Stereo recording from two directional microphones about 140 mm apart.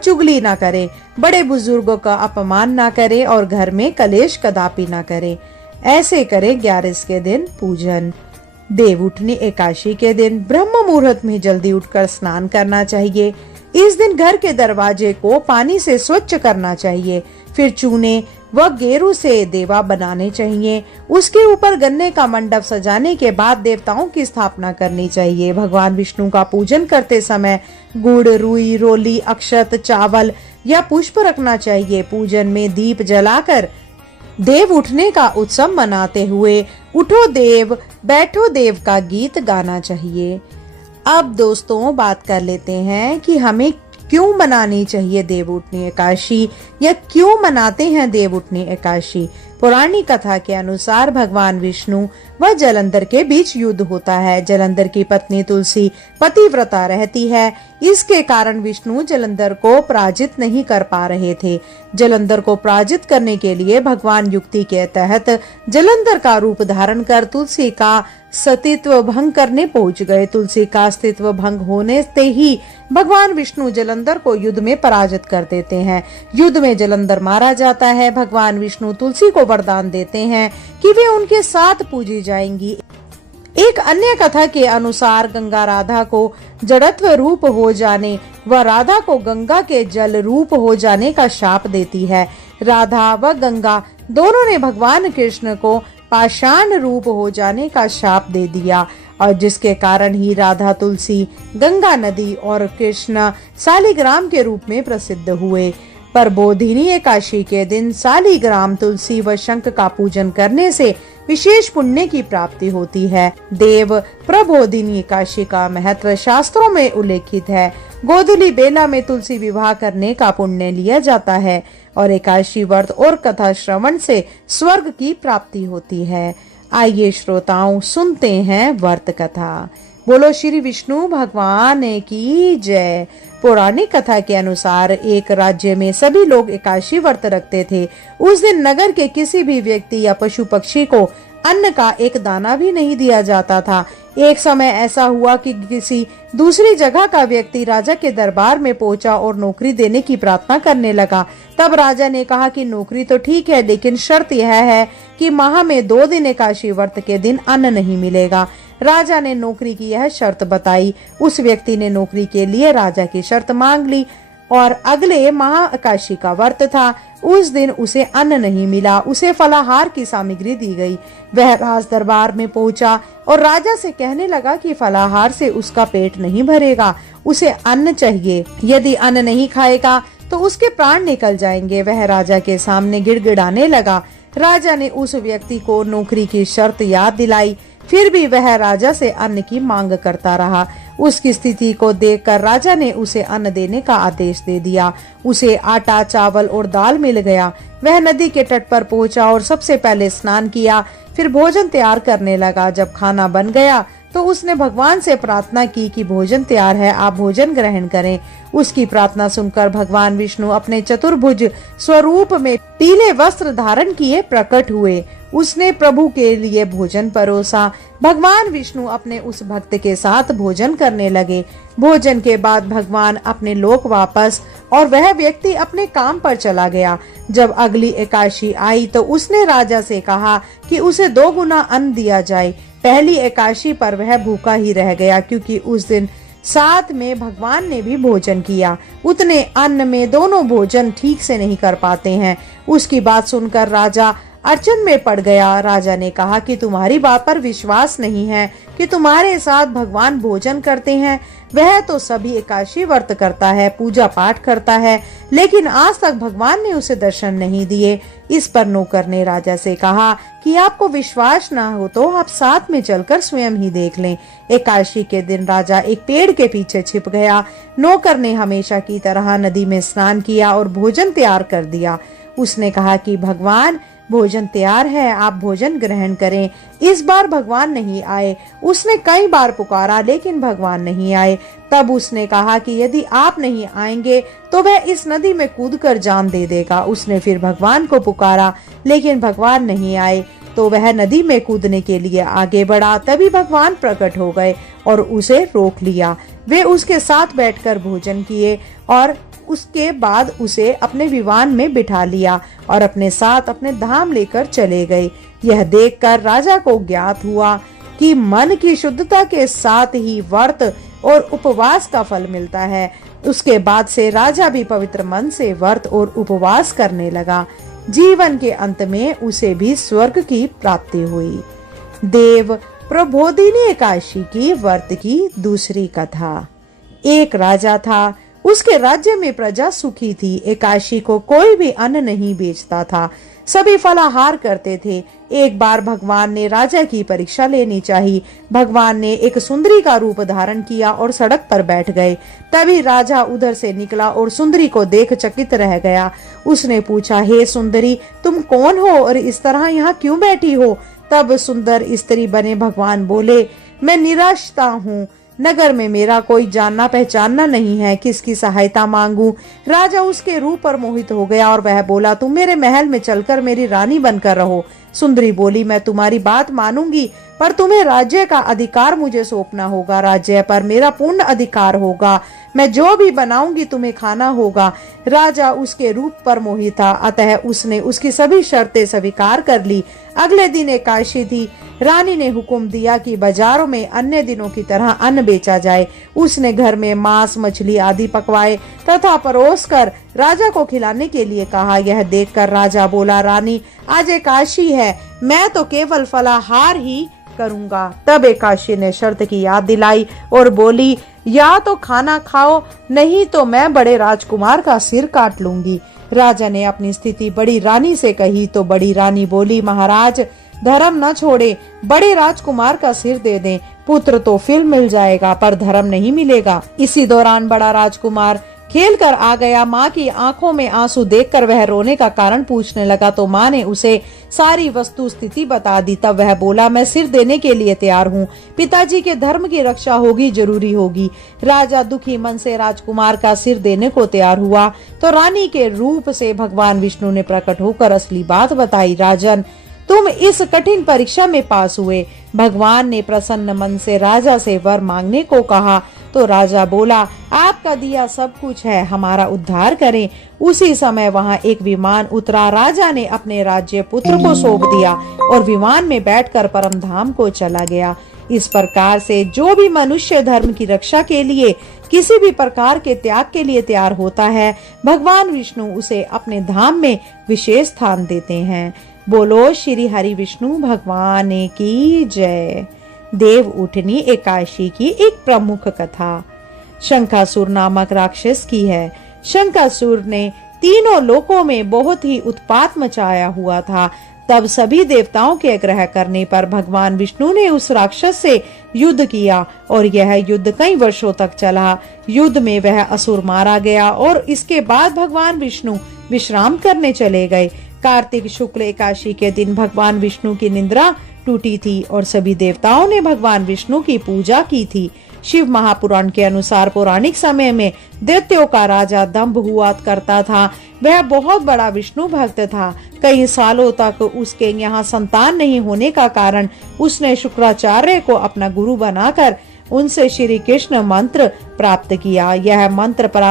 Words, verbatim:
चुगली ना करे, बड़े बुजुर्गों का अपमान ना करे और घर में कलेश कदापि ना करे। ऐसे करे ग्यारस के दिन पूजन। देवउठनी एकादशी के दिन ब्रह्म मुहूर्त में जल्दी उठकर स्नान करना चाहिए। इस दिन घर के दरवाजे को पानी से स्वच्छ करना चाहिए। फिर चूने व गेरू से देवा बनाने चाहिए। उसके ऊपर गन्ने का मंडप सजाने के बाद देवताओं की स्थापना करनी चाहिए। भगवान विष्णु का पूजन करते समय गुड़, रुई, रोली, अक्षत, चावल या पुष्प रखना चाहिए। पूजन में दीप जलाकर देव उठने का उत्सव मनाते हुए उठो देव बैठो देव का गीत गाना चाहिए। अब दोस्तों बात कर लेते हैं कि हमें क्यों मनानी चाहिए देवउठनी एकादशी या क्यों मनाते हैं देवउठनी एकादशी। पौराणिक कथा के अनुसार भगवान विष्णु व जलंधर के बीच युद्ध होता है। जलंधर की पत्नी तुलसी पतिव्रता रहती है। इसके कारण विष्णु जलंधर को पराजित नहीं कर पा रहे थे। जलंधर को पराजित करने के लिए भगवान युक्ति के तहत जलंधर का रूप धारण कर तुलसी का सतीत्व भंग करने पहुंच गए। तुलसी का अस्तित्व भंग होने से ही भगवान विष्णु जलंधर को युद्ध में पराजित कर देते हैं। युद्ध में जलंधर मारा जाता है। भगवान विष्णु तुलसी को वरदान देते हैं कि वे उनके साथ पूजी जाएंगी। एक अन्य कथा के अनुसार गंगा राधा को जड़त्व रूप हो जाने व राधा को गंगा के जल रूप हो जाने का शाप देती है। राधा व गंगा दोनों ने भगवान कृष्ण को पाषाण रूप हो जाने का शाप दे दिया और जिसके कारण ही राधा तुलसी गंगा नदी और कृष्ण शालिग्राम के रूप में प्रसिद्ध हुए। पर बोधिनी एकादशी के दिन शालिग्राम, तुलसी व शंख का पूजन करने से विशेष पुण्य की प्राप्ति होती है। देव प्रबोधिनी एकादशी का महत्व शास्त्रों में उल्लेखित है। गोधूली बेला में तुलसी विवाह करने का पुण्य लिया जाता है और एकादशी व्रत और कथा श्रवण से स्वर्ग की प्राप्ति होती है। आइए श्रोताओं सुनते हैं व्रत कथा। बोलो श्री विष्णु भगवान की जय। पौराणिक कथा के अनुसार एक राज्य में सभी लोग एकादशी व्रत रखते थे। उस दिन नगर के किसी भी व्यक्ति या पशु पक्षी को अन्न का एक दाना भी नहीं दिया जाता था। एक समय ऐसा हुआ कि किसी दूसरी जगह का व्यक्ति राजा के दरबार में पहुंचा और नौकरी देने की प्रार्थना करने लगा। तब राजा ने कहा कि नौकरी तो ठीक है, लेकिन शर्त यह है कि माह में दो दिन एकादशी व्रत के दिन अन्न नहीं मिलेगा। राजा ने नौकरी की यह शर्त बताई। उस व्यक्ति ने नौकरी के लिए राजा की शर्त मांग ली और अगले माह एकादशी का व्रत था। उस दिन उसे अन्न नहीं मिला। उसे फलाहार की सामग्री दी गई। वह राज दरबार में पहुंचा और राजा से कहने लगा कि फलाहार से उसका पेट नहीं भरेगा, उसे अन्न चाहिए। यदि अन्न नहीं खाएगा तो उसके प्राण निकल जाएंगे। वह राजा के सामने गिड़गिड़ाने लगा। राजा ने उस व्यक्ति को नौकरी की शर्त याद दिलाई, फिर भी वह राजा से अन्न की मांग करता रहा। उसकी स्थिति को देखकर राजा ने उसे अन्न देने का आदेश दे दिया। उसे आटा, चावल और दाल मिल गया। वह नदी के तट पर पहुंचा और सबसे पहले स्नान किया, फिर भोजन तैयार करने लगा। जब खाना बन गया तो उसने भगवान से प्रार्थना की कि भोजन तैयार है, आप भोजन ग्रहण करें। उसकी प्रार्थना सुनकर भगवान विष्णु अपने चतुर्भुज स्वरूप में पीले वस्त्र धारण किए प्रकट हुए। उसने प्रभु के लिए भोजन परोसा। भगवान विष्णु अपने उस भक्त के साथ भोजन करने लगे। भोजन के बाद भगवान अपने लोक वापस और वह व्यक्ति अपने काम पर चला गया। जब अगली एकादशी आई तो उसने राजा से कहा कि उसे दो गुना अन्न दिया जाए। पहली एकादशी पर वह भूखा ही रह गया, क्योंकि उस दिन साथ में भगवान ने भी भोजन किया। उतने अन्न में दोनों भोजन ठीक से नहीं कर पाते हैं। उसकी बात सुनकर राजा अड़चन में पड़ गया। राजा ने कहा कि तुम्हारी बात पर विश्वास नहीं है कि तुम्हारे साथ भगवान भोजन करते हैं। वह तो सभी एकादशी व्रत करता है, पूजा पाठ करता है, लेकिन आज तक भगवान ने उसे दर्शन नहीं दिए। इस पर नौकर ने राजा से कहा कि आपको विश्वास ना हो तो आप साथ में चलकर स्वयं ही देख लें। एकादशी के दिन राजा एक पेड़ के पीछे छिप गया। नौकर ने हमेशा की तरह नदी में स्नान किया और भोजन तैयार कर दिया। उसने कहा कि भगवान भोजन तैयार है, आप भोजन ग्रहण करें। इस बार भगवान नहीं आए। उसने कई बार पुकारा लेकिन भगवान नहीं आए। तब उसने कहा कि यदि आप नहीं आएंगे तो वह इस नदी में कूदकर जान दे देगा। उसने फिर भगवान को पुकारा लेकिन भगवान नहीं आए तो वह नदी में कूदने के लिए आगे बढ़ा। तभी भगवान प्रकट हो गए और उसे रोक लिया। वे उसके साथ बैठकर भोजन किए और उसके बाद उसे अपने विमान में बिठा लिया और अपने साथ अपने धाम लेकर चले गए। यह देखकर राजा को ज्ञात हुआ कि मन की शुद्धता के साथ ही व्रत और उपवास का फल मिलता है। उसके बाद से राजा भी पवित्र मन से व्रत और उपवास करने लगा। जीवन के अंत में उसे भी स्वर्ग की प्राप्ति हुई। देव प्रबोधिनी एकादशी की व्रत की दूसरी कथा। एक राजा था, उसके राज्य में प्रजा सुखी थी। एकादशी को कोई भी अन्न नहीं बेचता था, सभी फलाहार करते थे। एक बार भगवान ने राजा की परीक्षा लेनी चाहिए। भगवान ने एक सुंदरी का रूप धारण किया और सड़क पर बैठ गए। तभी राजा उधर से निकला और सुंदरी को देख चकित रह गया। उसने पूछा, हे सुंदरी, तुम कौन हो और इस तरह यहाँ क्यों बैठी हो? तब सुंदर स्त्री बने भगवान बोले, मैं निराशता हूँ, नगर में मेरा कोई जानना पहचानना नहीं है, किसकी सहायता मांगू? राजा उसके रूप पर मोहित हो गया और वह बोला, तुम मेरे महल में चलकर मेरी रानी बनकर रहो। सुंदरी बोली, मैं तुम्हारी बात मानूंगी, पर तुम्हें राज्य का अधिकार मुझे सौंपना होगा। राज्य पर मेरा पूर्ण अधिकार होगा। मैं जो भी बनाऊंगी तुम्हें खाना होगा। राजा उसके रूप पर मोहित था, अतः उसने उसकी सभी शर्तें स्वीकार कर ली। अगले दिन एकादशी थी। रानी ने हुक्म दिया कि बाजारों में अन्य दिनों की तरह अन्न बेचा जाए। उसने घर में मांस, मछली आदि पकवाए तथा परोस कर राजा को खिलाने के लिए कहा। यह देखकर राजा बोला, रानी, आज एकादशी है, मैं तो केवल फलाहार ही करूंगा। तब एकादशी ने शर्त की याद दिलाई और बोली, या तो खाना खाओ, नहीं तो मैं बड़े राजकुमार का सिर काट लूंगी। राजा ने अपनी स्थिति बड़ी रानी से कही तो बड़ी रानी बोली, महाराज, धर्म न छोड़े, बड़े राजकुमार का सिर दे दें। पुत्र तो फिर मिल जाएगा पर धर्म नहीं मिलेगा। इसी दौरान बड़ा राजकुमार खेल कर आ गया। माँ की आंखों में आंसू देखकर वह रोने का कारण पूछने लगा तो माँ ने उसे सारी वस्तु स्थिति बता दी। तब वह बोला, मैं सिर देने के लिए तैयार हूँ, पिताजी के धर्म की रक्षा होगी, जरूरी होगी। राजा दुखी मन से राजकुमार का सिर देने को तैयार हुआ तो रानी के रूप से भगवान विष्णु ने प्रकट होकर असली बात बताई। राजन, तुम इस कठिन परीक्षा में पास हुए। भगवान ने प्रसन्न मन से राजा से वर मांगने को कहा तो राजा बोला, आपका दिया सब कुछ है, हमारा उद्धार करें। उसी समय वहां एक विमान उतरा। राजा ने अपने राज्य पुत्र को सौंप दिया और विमान में बैठकर परम धाम को चला गया। इस प्रकार से जो भी मनुष्य धर्म की रक्षा के लिए किसी भी प्रकार के त्याग के लिए तैयार होता है, भगवान विष्णु उसे अपने धाम में विशेष स्थान देते हैं। बोलो श्री हरि विष्णु भगवान की जय। देव उठनी एकादशी की एक प्रमुख कथा शंकासुर नामक राक्षस की है। शंकासुर ने तीनों लोकों में बहुत ही उत्पात मचाया हुआ था। तब सभी देवताओं के आग्रह करने पर भगवान विष्णु ने उस राक्षस से युद्ध किया और यह युद्ध कई वर्षों तक चला। युद्ध में वह असुर मारा गया और इसके बाद भगवान विष्णु विश्राम करने चले गए। कार्तिक शुक्ल एकादशी के दिन भगवान विष्णु की निद्रा टूटी थी और सभी देवताओं ने भगवान विष्णु की पूजा की थी। शिव महापुराण के अनुसार पौराणिक समय में दैत्यों का राजा दंभ हुआ करता था। वह बहुत बड़ा विष्णु भक्त था। कई सालों तक उसके यहाँ संतान नहीं होने का कारण उसने शुक्राचार्य को अपना गुरु बनाकर उनसे श्री कृष्ण मंत्र प्राप्त किया। यह मंत्र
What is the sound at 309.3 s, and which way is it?
Speech, 35° right (ahead or behind).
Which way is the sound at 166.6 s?
45° right (ahead or behind).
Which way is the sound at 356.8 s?
40° right (ahead or behind).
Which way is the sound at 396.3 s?
60° right (ahead or behind).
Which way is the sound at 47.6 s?
35° right (ahead or behind).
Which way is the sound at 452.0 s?
45° right (ahead or behind).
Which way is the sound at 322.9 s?
30° right (ahead or behind).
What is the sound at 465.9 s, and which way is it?
A woman's voice, 45° right (ahead or behind).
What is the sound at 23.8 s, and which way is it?
A woman's voice, 35° right (ahead or behind).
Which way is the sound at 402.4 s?
10° right (ahead or behind).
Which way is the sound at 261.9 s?
45° right (ahead or behind).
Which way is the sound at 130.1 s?
25° right (ahead or behind).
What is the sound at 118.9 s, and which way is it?
A woman's voice, 35° right (ahead or behind).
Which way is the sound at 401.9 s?
20° right (ahead or behind).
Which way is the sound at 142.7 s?
40° right (ahead or behind).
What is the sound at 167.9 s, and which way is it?
Speech, 40° right (ahead or behind).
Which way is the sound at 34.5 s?
30° right (ahead or behind).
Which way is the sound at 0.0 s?
35° right (ahead or behind).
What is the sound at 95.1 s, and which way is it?
Speech, 35° right (ahead or behind).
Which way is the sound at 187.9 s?
30° right (ahead or behind).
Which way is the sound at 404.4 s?
20° right (ahead or behind).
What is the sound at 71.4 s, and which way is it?
Speech, 40° right (ahead or behind).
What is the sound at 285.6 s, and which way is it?
Speech, 35° right (ahead or behind).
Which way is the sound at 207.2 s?
30° right (ahead or behind).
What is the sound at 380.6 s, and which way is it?
A woman's voice, 40° right (ahead or behind).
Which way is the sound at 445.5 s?
50° right (ahead or behind).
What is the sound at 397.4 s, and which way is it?
Speech, 15° right (ahead or behind).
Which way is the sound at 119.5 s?
40° right (ahead or behind).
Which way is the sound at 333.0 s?
35° right (ahead or behind).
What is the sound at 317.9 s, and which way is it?
Speech, 30° right (ahead or behind).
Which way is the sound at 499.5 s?
50° right (ahead or behind).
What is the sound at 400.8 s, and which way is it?
Speech, centre (ahead or behind).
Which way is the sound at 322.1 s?
40° right (ahead or behind).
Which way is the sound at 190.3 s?
45° right (ahead or behind).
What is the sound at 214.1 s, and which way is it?
Speech, 35° right (ahead or behind).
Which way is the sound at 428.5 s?
40° right (ahead or behind).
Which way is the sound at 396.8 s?
40° right (ahead or behind).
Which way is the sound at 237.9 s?
30° right (ahead or behind).